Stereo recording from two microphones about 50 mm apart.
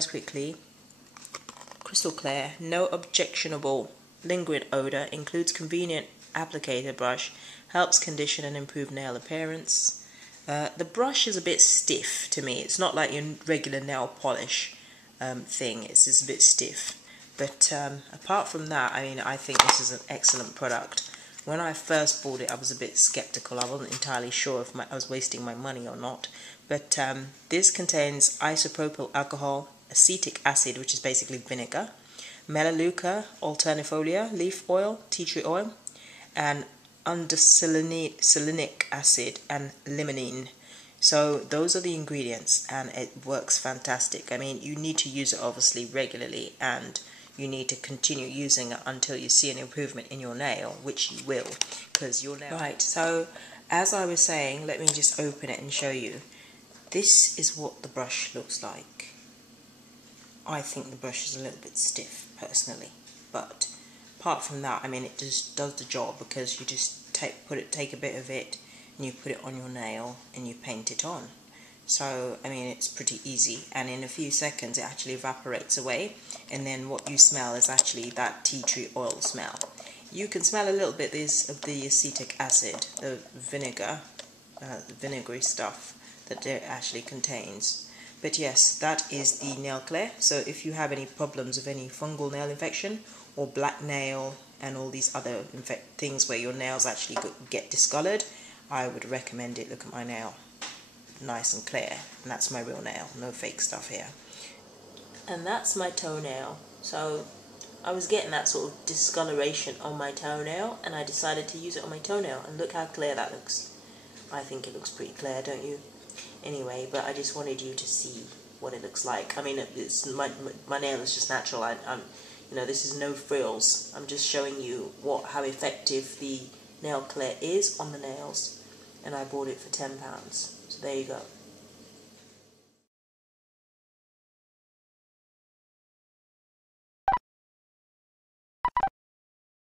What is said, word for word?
quickly. Crystal clear, no objectionable lingering odor, includes convenient applicator brush, helps condition and improve nail appearance. Uh, the brush is a bit stiff to me. It's not like your regular nail polish um, thing. It's just a bit stiff. But um, apart from that, I mean, I think this is an excellent product. When I first bought it, I was a bit skeptical. I wasn't entirely sure if my, I was wasting my money or not. But um, this contains isopropyl alcohol, acetic acid, which is basically vinegar, Melaleuca alternifolia leaf oil, tea tree oil, and undecilinic acid and limonene. So those are the ingredients, and it works fantastic. I mean, you need to use it obviously regularly, and you need to continue using it until you see an improvement in your nail, which you will, because your nail... Right, so as I was saying, let me just open it and show you. This is what the brush looks like. I think the brush is a little bit stiff, personally, but apart from that, I mean, it just does the job, because you just take put it, take a bit of it, and you put it on your nail, and you paint it on. So, I mean, it's pretty easy, and in a few seconds it actually evaporates away, and then what you smell is actually that tea tree oil smell. You can smell a little bit this, of the acetic acid, the vinegar, uh, the vinegary stuff that it actually contains. But yes, that is the nail clear. So if you have any problems of any fungal nail infection, or black nail, and all these other things where your nails actually get discolored, I would recommend it. Look at my nail. Nice and clear, and that's my real nail, no fake stuff here. And that's my toenail. So I was getting that sort of discoloration on my toenail, and I decided to use it on my toenail, and look how clear that looks. I think it looks pretty clear, don't you? Anyway, but I just wanted you to see what it looks like. I mean, it's my my nail is just natural. I, I'm, you know, this is no frills. I'm just showing you what how effective the nail clear is on the nails, and I bought it for ten pounds. So there you go.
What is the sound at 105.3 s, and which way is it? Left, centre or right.
Speech, centre.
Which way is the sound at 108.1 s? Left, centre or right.
Centre.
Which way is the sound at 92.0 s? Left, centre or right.
Centre.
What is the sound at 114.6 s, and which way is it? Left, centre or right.
Speech, centre.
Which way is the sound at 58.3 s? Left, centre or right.
Centre.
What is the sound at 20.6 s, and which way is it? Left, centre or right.
Speech, centre.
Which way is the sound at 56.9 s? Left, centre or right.
Centre.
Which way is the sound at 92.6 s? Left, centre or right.
Centre.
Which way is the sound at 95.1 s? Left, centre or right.
Centre.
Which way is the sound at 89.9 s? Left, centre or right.
Centre.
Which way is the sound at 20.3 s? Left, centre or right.
Centre.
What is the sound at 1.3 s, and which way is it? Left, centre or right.
Typing, centre.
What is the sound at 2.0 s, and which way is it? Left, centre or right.
Speech, centre.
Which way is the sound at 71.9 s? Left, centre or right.
Centre.